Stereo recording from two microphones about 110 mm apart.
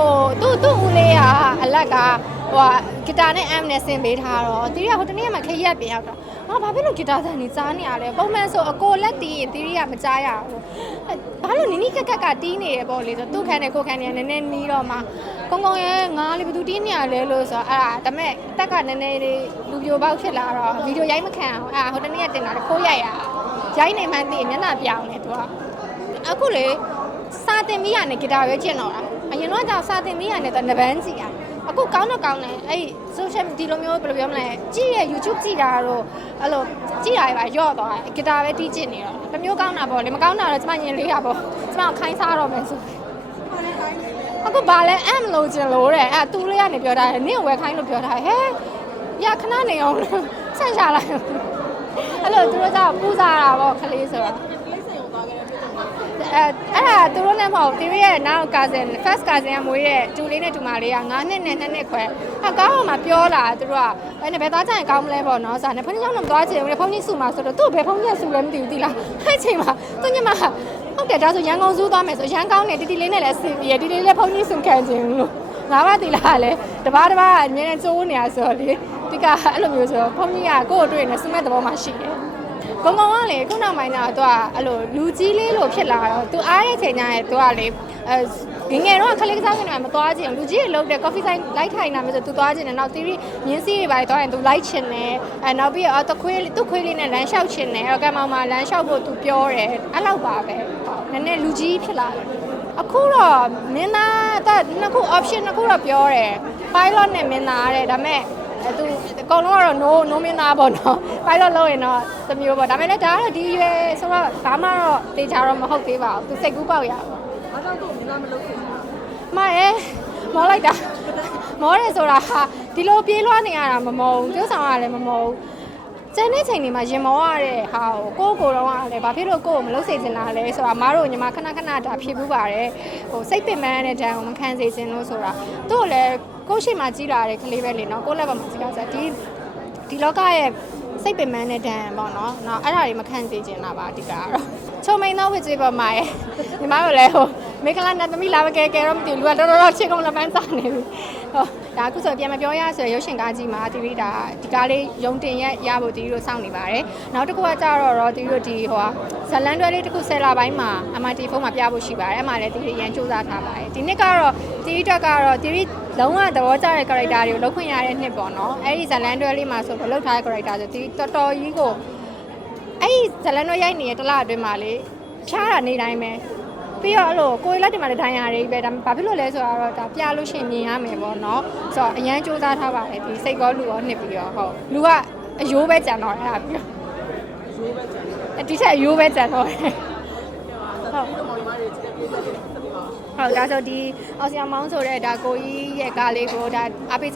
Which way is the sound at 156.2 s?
5° left (ahead or behind).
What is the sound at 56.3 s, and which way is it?
Speech, 10° right (ahead or behind).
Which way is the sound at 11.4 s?
5° right (ahead or behind).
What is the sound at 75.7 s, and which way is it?
A woman's voice, 5° right (ahead or behind).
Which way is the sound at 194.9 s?
Centre (ahead or behind).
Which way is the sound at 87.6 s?
5° right (ahead or behind).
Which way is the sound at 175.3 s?
5° right (ahead or behind).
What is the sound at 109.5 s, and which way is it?
A woman's voice, centre (ahead or behind).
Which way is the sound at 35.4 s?
15° right (ahead or behind).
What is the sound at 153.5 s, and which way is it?
A woman's voice, 5° right (ahead or behind).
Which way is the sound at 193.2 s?
15° right (ahead or behind).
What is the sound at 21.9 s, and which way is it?
A woman's voice, 10° right (ahead or behind).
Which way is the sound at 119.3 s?
5° right (ahead or behind).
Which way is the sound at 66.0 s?
Centre (ahead or behind).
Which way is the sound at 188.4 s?
10° right (ahead or behind).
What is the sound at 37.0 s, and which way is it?
A woman's voice, 5° right (ahead or behind).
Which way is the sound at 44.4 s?
5° right (ahead or behind).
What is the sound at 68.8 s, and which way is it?
A woman's voice, 5° right (ahead or behind).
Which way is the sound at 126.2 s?
5° right (ahead or behind).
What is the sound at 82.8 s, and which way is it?
A woman's voice, 5° right (ahead or behind).